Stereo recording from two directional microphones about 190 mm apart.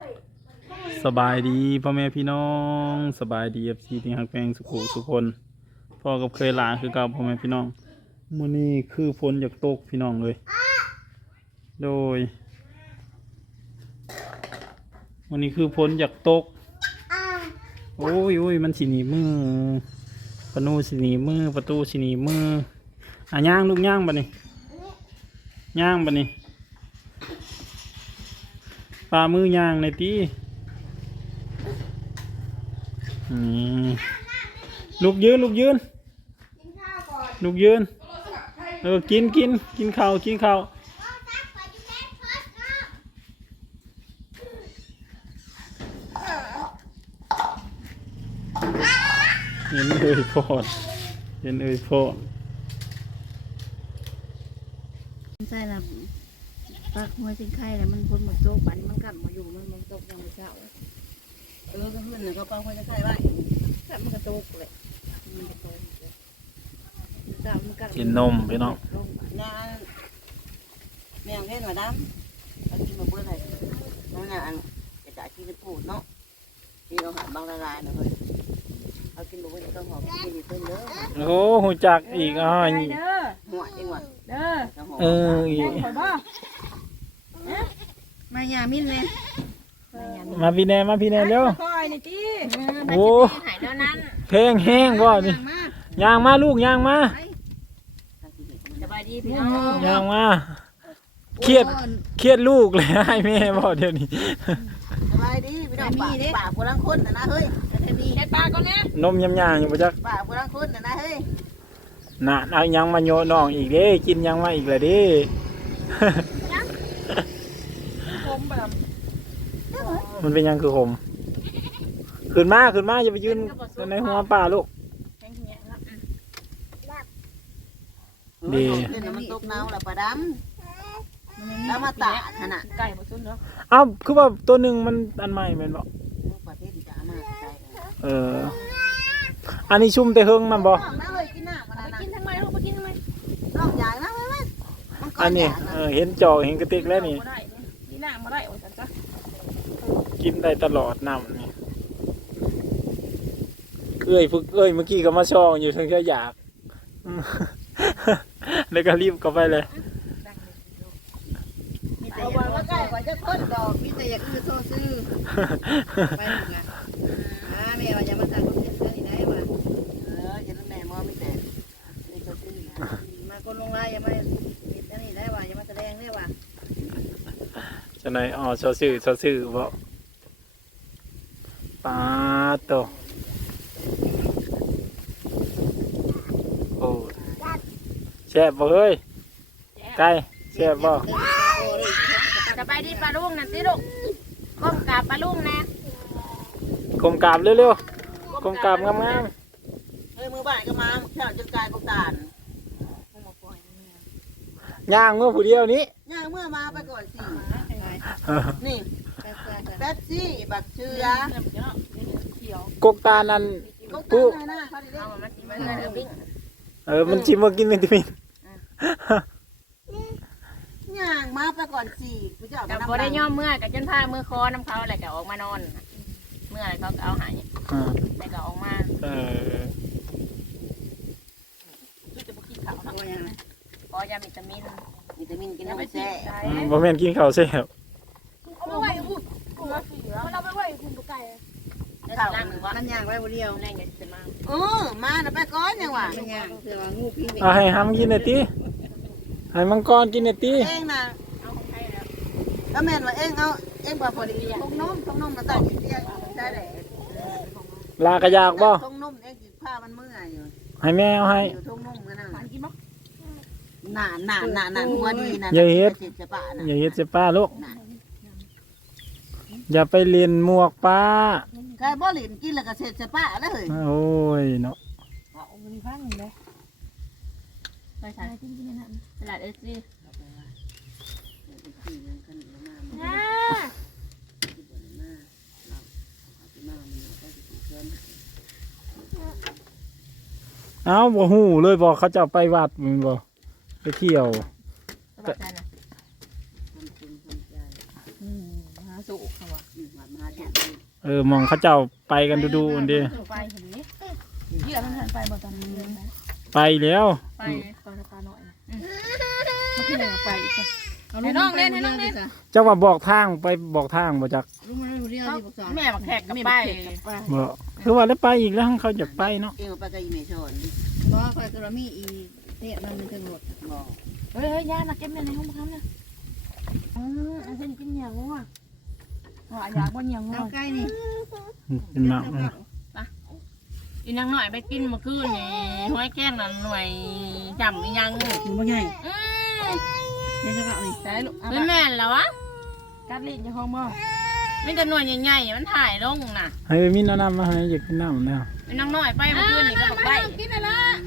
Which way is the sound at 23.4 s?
15° right (ahead or behind).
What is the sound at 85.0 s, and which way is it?
Speech, 10° right (ahead or behind).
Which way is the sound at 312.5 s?
20° right (ahead or behind).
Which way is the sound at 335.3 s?
Centre (ahead or behind).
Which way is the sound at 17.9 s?
10° right (ahead or behind).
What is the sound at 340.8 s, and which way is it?
Speech, 20° right (ahead or behind).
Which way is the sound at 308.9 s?
50° right (ahead or behind).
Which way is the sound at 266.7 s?
15° right (ahead or behind).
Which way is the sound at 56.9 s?
50° left (ahead or behind).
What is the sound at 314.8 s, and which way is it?
Speech, 50° left (ahead or behind).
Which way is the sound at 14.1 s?
5° right (ahead or behind).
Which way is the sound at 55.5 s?
60° left (ahead or behind).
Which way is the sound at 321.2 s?
45° left (ahead or behind).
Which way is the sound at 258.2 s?
10° right (ahead or behind).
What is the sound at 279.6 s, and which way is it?
Speech, 15° right (ahead or behind).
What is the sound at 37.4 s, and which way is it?
Speech, centre (ahead or behind).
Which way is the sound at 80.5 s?
Centre (ahead or behind).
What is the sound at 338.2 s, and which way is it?
Speech, 50° left (ahead or behind).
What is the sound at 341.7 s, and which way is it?
Speech, 25° left (ahead or behind).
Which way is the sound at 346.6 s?
15° right (ahead or behind).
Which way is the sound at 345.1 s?
20° left (ahead or behind).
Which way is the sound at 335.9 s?
25° left (ahead or behind).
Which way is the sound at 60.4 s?
50° left (ahead or behind).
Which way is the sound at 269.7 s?
15° right (ahead or behind).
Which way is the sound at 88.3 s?
65° left (ahead or behind).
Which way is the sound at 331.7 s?
5° right (ahead or behind).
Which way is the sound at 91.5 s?
20° right (ahead or behind).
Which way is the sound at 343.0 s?
20° right (ahead or behind).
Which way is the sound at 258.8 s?
Centre (ahead or behind).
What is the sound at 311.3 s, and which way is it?
Speech, 30° right (ahead or behind).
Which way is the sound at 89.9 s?
Centre (ahead or behind).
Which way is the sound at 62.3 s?
50° left (ahead or behind).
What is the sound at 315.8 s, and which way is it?
Speech, 15° left (ahead or behind).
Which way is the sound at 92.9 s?
10° left (ahead or behind).